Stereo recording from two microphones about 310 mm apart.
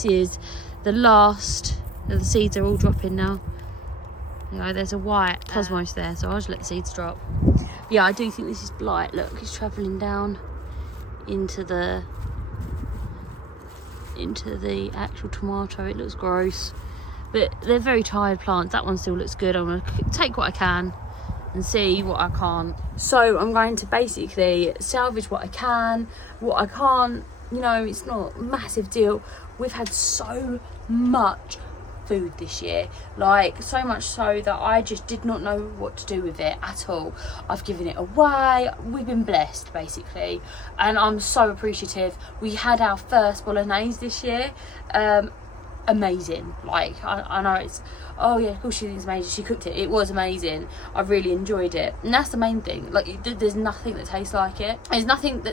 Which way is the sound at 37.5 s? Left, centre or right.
Centre.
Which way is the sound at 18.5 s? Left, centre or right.
Centre.